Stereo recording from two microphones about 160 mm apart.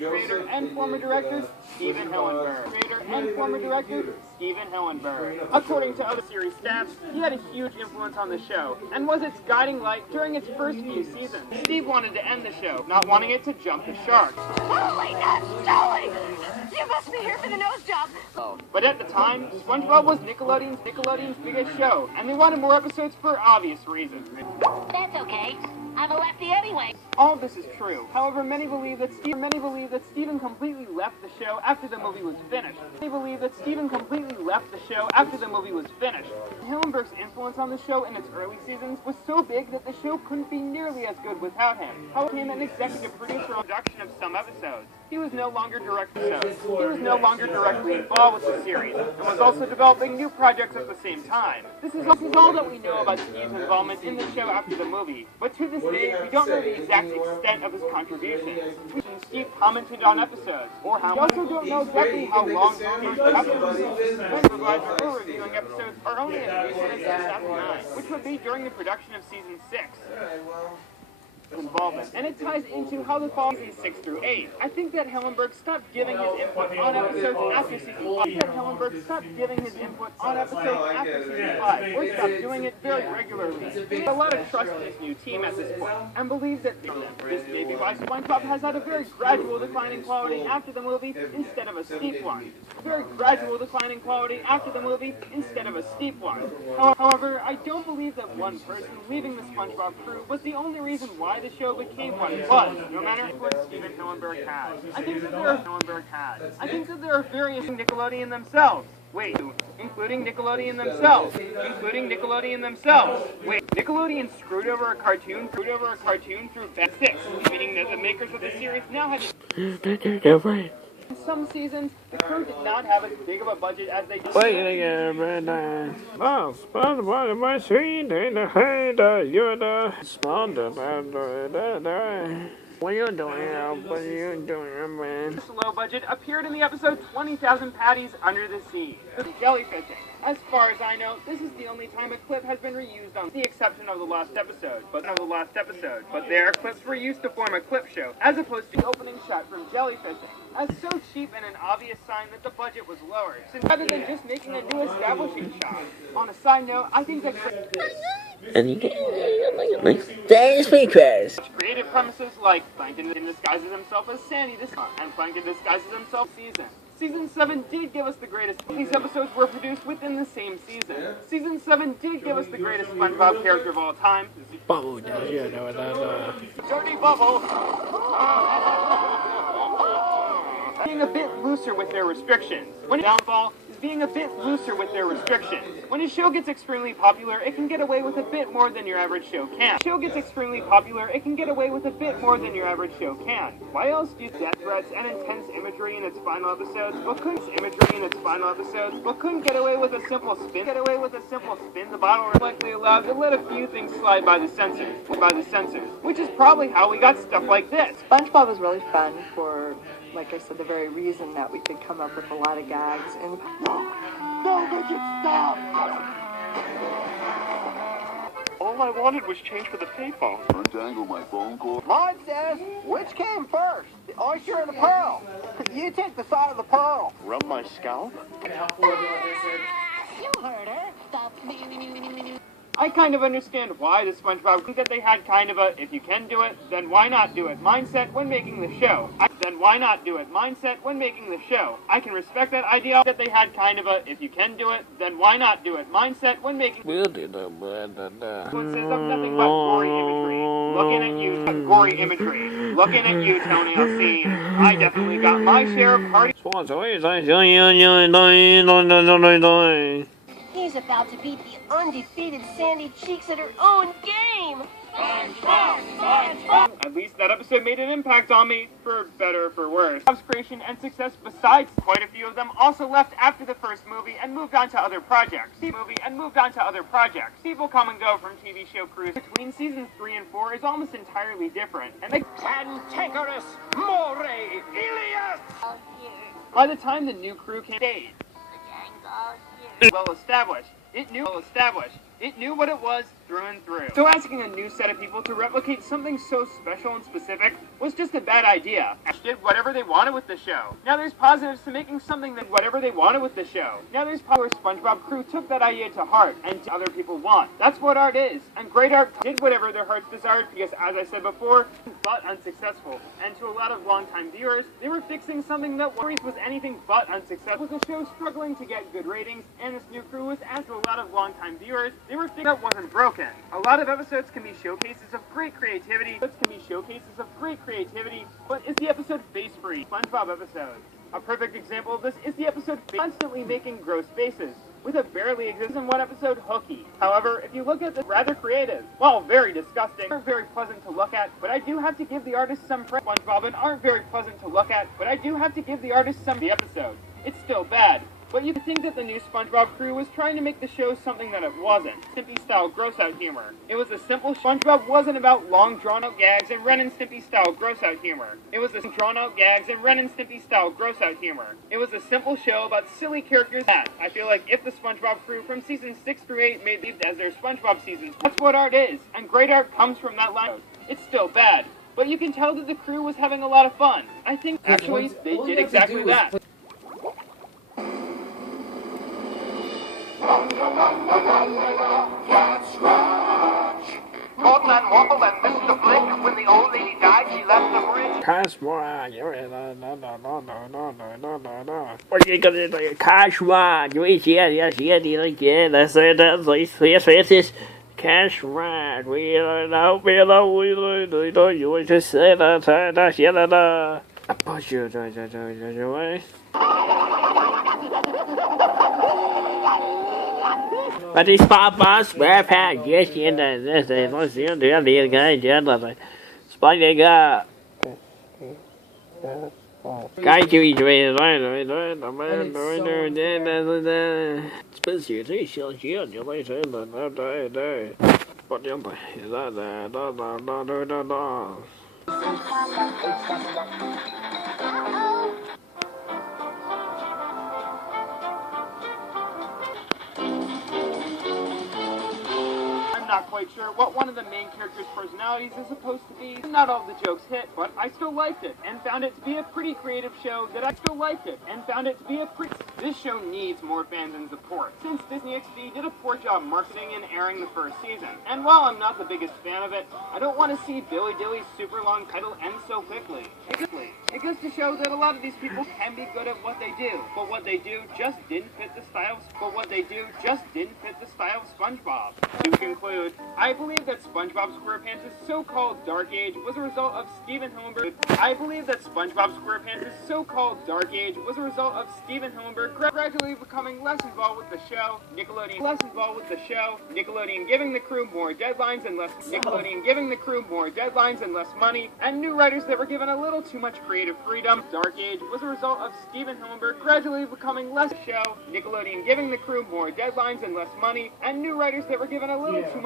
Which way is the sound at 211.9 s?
40° right (ahead or behind).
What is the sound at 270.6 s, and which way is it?
Speech, 30° right (ahead or behind).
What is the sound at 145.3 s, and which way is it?
Speech, 65° right (ahead or behind).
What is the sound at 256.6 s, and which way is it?
Speech, 10° right (ahead or behind).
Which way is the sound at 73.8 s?
35° right (ahead or behind).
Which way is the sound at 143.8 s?
45° right (ahead or behind).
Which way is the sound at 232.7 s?
35° right (ahead or behind).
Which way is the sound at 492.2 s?
35° right (ahead or behind).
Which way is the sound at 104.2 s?
25° right (ahead or behind).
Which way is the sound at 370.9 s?
35° right (ahead or behind).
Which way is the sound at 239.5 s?
35° right (ahead or behind).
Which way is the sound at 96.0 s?
35° right (ahead or behind).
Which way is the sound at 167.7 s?
40° right (ahead or behind).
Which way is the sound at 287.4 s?
30° right (ahead or behind).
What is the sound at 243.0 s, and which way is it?
A man's voice, 35° right (ahead or behind).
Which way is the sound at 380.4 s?
30° right (ahead or behind).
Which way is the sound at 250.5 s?
5° right (ahead or behind).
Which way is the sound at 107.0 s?
25° right (ahead or behind).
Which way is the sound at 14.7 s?
25° right (ahead or behind).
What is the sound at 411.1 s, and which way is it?
Speech, 15° right (ahead or behind).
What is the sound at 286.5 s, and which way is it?
Speech, 30° right (ahead or behind).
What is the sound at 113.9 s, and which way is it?
Speech, 45° right (ahead or behind).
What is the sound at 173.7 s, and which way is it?
Speech, 50° right (ahead or behind).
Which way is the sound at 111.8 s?
50° right (ahead or behind).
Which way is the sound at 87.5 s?
30° right (ahead or behind).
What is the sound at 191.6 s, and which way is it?
A man's voice, 40° right (ahead or behind).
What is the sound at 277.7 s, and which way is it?
Speech, 35° right (ahead or behind).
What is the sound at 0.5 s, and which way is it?
A man's voice, 40° right (ahead or behind).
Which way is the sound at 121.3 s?
30° right (ahead or behind).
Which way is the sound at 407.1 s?
25° right (ahead or behind).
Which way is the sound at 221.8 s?
30° right (ahead or behind).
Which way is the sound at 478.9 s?
50° right (ahead or behind).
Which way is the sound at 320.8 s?
20° right (ahead or behind).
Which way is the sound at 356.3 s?
40° right (ahead or behind).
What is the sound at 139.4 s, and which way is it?
Speech, 40° right (ahead or behind).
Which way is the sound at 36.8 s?
30° right (ahead or behind).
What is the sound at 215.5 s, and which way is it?
Music, 35° right (ahead or behind).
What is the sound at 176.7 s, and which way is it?
Boat, 35° right (ahead or behind).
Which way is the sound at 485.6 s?
40° right (ahead or behind).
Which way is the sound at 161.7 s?
35° right (ahead or behind).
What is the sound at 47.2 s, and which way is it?
A man's voice, 55° right (ahead or behind).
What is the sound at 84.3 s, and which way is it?
Speech, 40° right (ahead or behind).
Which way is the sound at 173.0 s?
30° right (ahead or behind).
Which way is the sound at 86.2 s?
40° right (ahead or behind).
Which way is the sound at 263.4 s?
35° right (ahead or behind).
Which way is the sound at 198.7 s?
45° right (ahead or behind).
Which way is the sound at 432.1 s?
40° right (ahead or behind).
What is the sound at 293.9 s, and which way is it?
Speech, 35° right (ahead or behind).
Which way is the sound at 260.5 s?
35° right (ahead or behind).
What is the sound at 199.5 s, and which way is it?
Speech, 30° right (ahead or behind).